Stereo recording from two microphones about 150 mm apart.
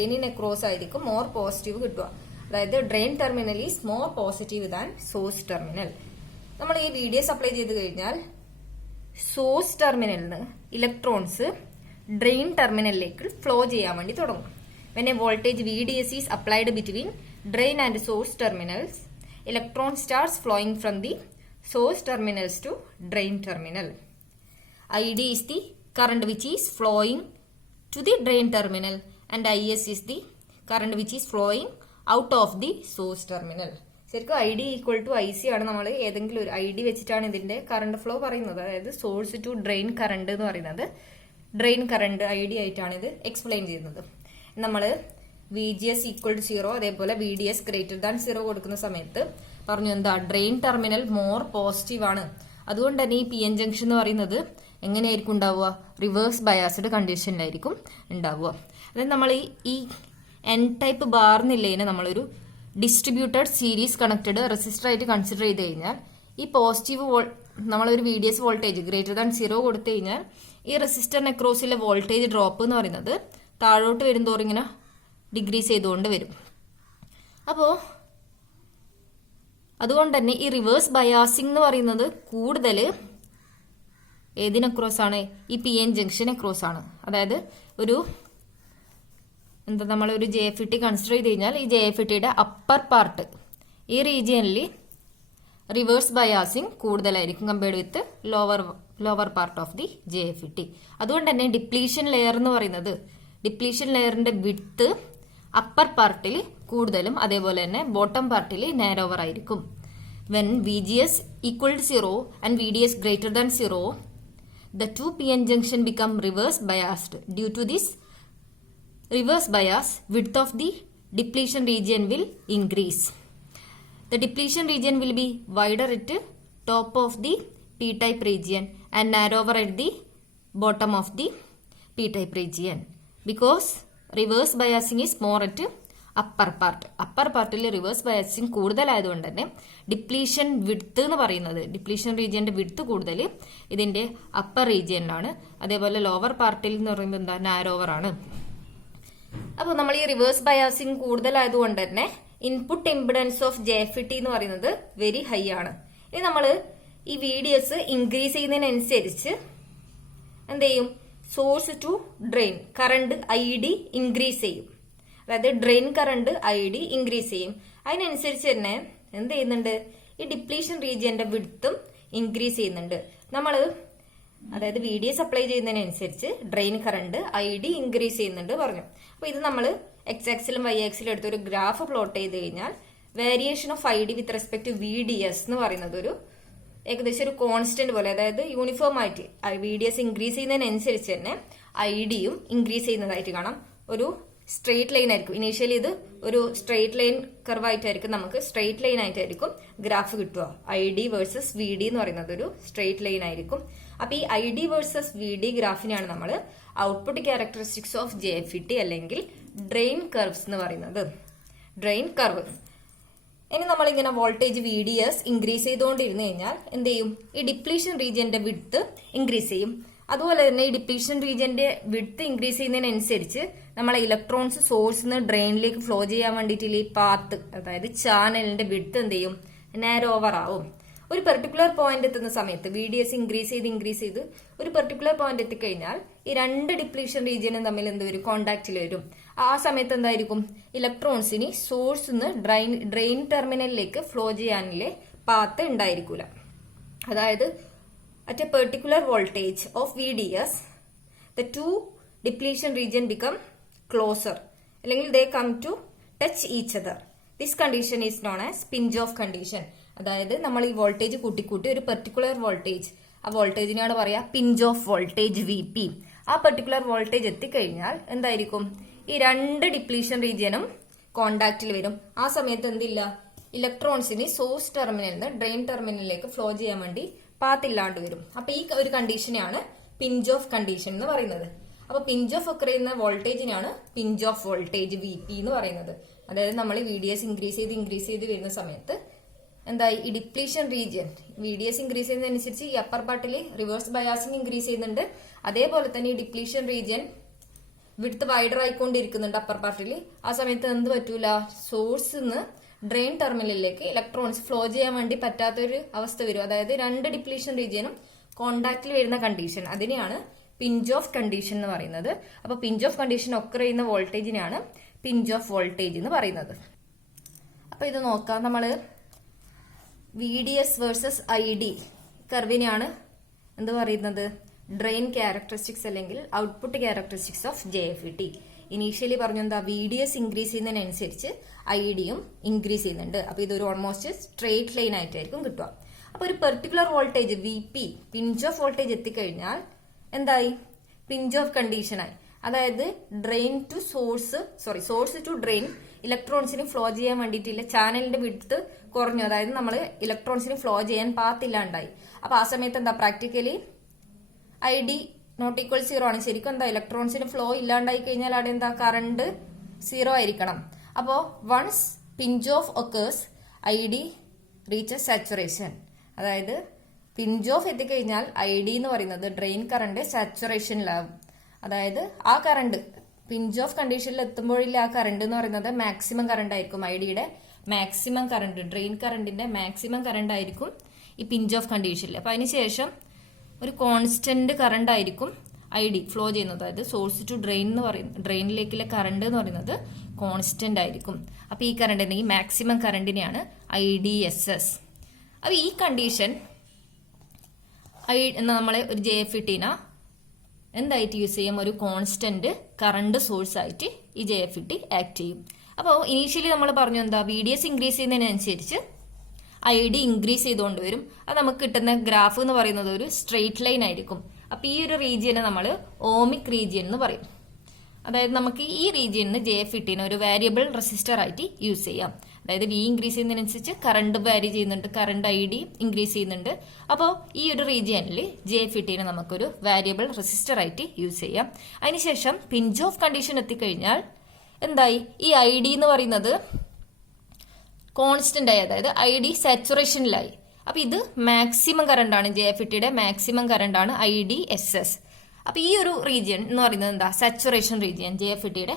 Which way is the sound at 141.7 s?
40° left (ahead or behind).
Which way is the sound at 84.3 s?
40° left (ahead or behind).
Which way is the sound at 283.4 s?
30° left (ahead or behind).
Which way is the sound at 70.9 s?
40° left (ahead or behind).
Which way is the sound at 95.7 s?
30° left (ahead or behind).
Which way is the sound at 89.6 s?
40° left (ahead or behind).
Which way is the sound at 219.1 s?
10° left (ahead or behind).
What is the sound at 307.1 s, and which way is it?
A woman's voice, 25° left (ahead or behind).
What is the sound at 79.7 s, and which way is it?
A woman's voice, 40° left (ahead or behind).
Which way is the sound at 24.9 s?
30° left (ahead or behind).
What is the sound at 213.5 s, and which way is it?
A woman's voice, 20° left (ahead or behind).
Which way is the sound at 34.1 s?
15° left (ahead or behind).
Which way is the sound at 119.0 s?
35° left (ahead or behind).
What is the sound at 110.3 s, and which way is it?
A woman's voice, 40° left (ahead or behind).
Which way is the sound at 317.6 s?
20° left (ahead or behind).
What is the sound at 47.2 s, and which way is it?
A woman's voice, 20° left (ahead or behind).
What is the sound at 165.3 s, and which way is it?
A woman's voice, 10° left (ahead or behind).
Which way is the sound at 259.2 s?
25° left (ahead or behind).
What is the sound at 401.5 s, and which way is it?
A woman's voice, 35° left (ahead or behind).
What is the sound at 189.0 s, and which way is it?
A woman's voice, 10° left (ahead or behind).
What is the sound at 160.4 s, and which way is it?
A woman's voice, 10° left (ahead or behind).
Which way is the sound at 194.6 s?
20° left (ahead or behind).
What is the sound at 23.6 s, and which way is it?
Speech, 10° left (ahead or behind).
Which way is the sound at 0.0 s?
25° left (ahead or behind).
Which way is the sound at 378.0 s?
40° left (ahead or behind).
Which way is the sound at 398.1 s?
45° left (ahead or behind).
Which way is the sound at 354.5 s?
20° left (ahead or behind).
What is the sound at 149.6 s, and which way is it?
A woman's voice, 10° left (ahead or behind).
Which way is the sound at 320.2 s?
20° left (ahead or behind).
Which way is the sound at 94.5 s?
40° left (ahead or behind).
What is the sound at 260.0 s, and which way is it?
A woman's voice, 30° left (ahead or behind).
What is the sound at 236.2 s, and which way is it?
A woman's voice, 20° left (ahead or behind).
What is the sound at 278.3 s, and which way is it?
A woman's voice, 25° left (ahead or behind).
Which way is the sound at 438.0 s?
35° left (ahead or behind).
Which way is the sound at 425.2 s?
40° left (ahead or behind).